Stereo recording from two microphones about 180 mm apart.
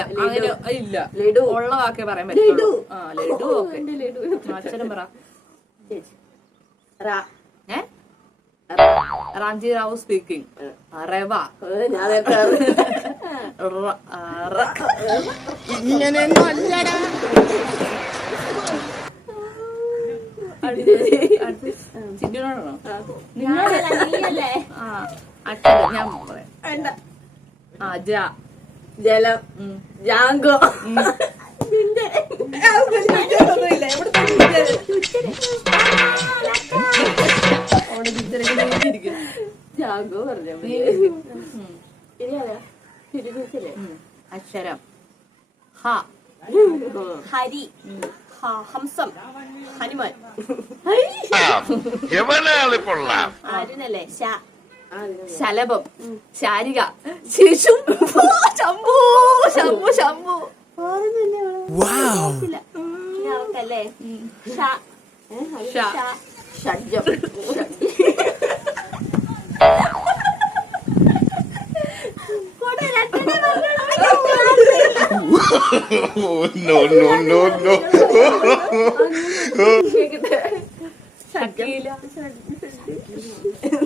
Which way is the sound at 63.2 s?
15° right (ahead or behind).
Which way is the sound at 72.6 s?
15° right (ahead or behind).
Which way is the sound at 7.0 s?
10° left (ahead or behind).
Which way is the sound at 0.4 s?
5° right (ahead or behind).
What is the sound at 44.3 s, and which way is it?
Speech, 5° right (ahead or behind).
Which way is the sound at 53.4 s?
20° right (ahead or behind).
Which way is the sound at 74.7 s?
10° left (ahead or behind).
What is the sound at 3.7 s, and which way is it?
A woman's voice, 10° left (ahead or behind).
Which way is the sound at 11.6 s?
10° left (ahead or behind).